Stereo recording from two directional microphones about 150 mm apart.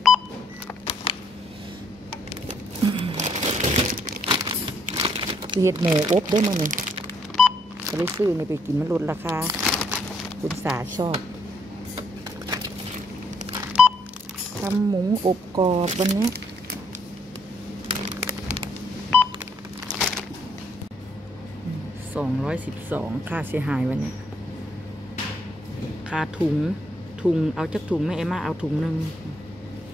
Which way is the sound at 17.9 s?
35° right (ahead or behind).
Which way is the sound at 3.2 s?
50° right (ahead or behind).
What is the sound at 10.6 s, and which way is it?
Speech, 15° right (ahead or behind).